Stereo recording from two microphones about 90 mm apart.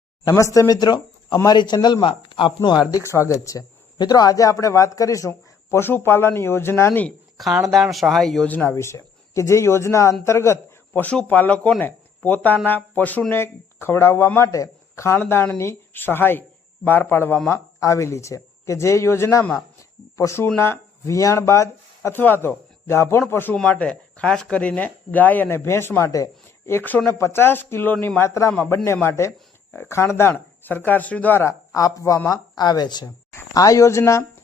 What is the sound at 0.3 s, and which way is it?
A man's voice, 40° left (ahead or behind).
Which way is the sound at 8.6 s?
30° left (ahead or behind).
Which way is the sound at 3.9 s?
50° left (ahead or behind).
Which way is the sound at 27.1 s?
30° left (ahead or behind).